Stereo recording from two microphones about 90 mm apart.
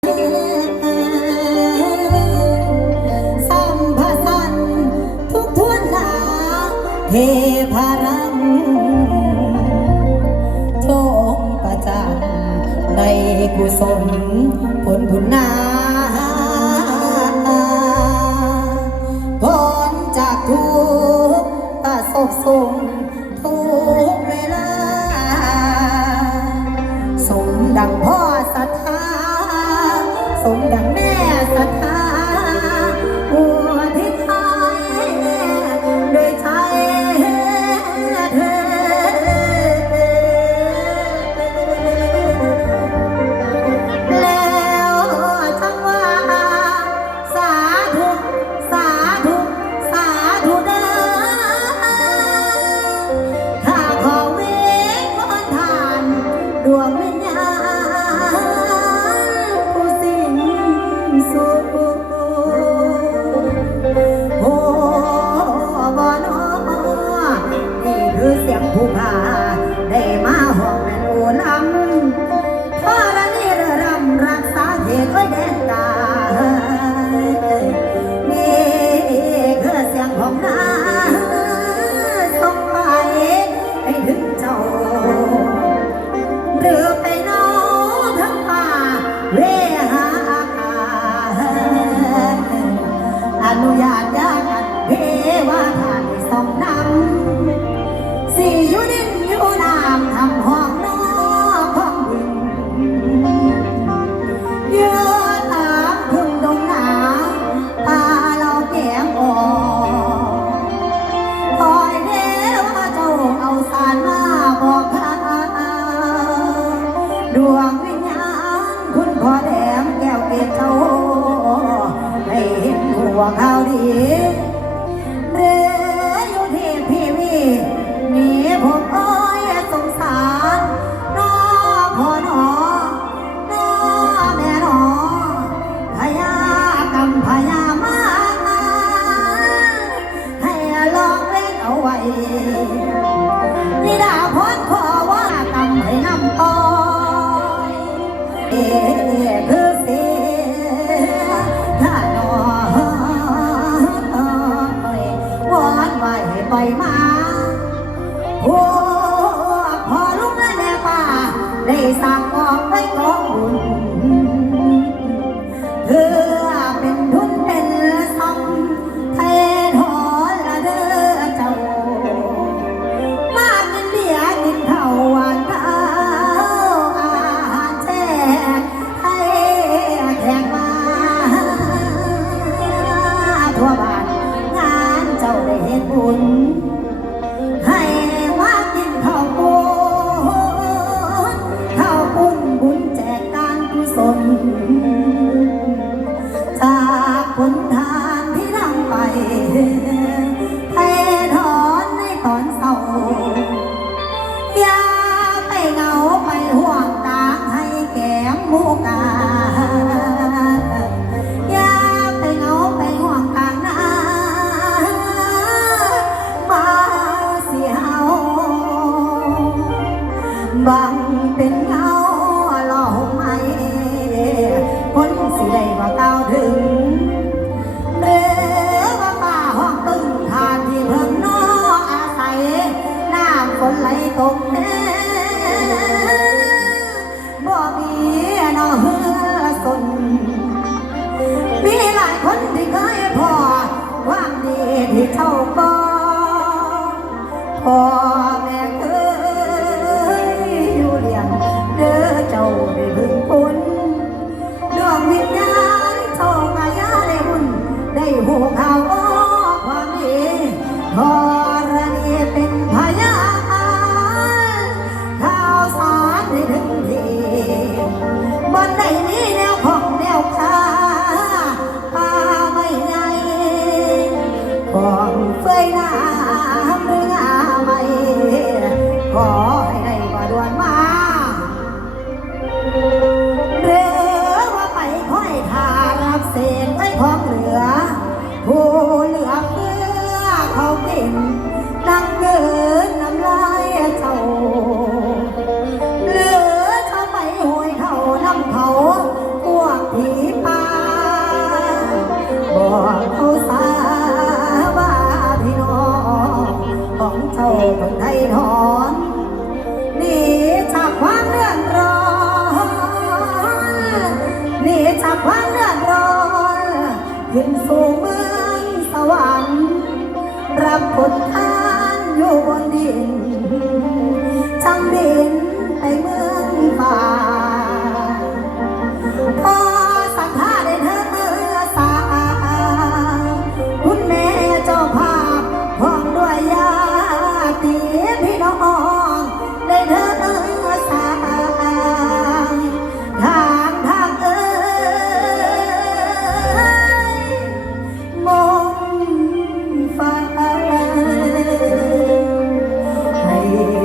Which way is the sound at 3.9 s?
85° right.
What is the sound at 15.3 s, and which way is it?
Music, 50° right (ahead or behind).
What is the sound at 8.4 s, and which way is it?
Music, 65° right (ahead or behind).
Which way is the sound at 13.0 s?
65° right (ahead or behind).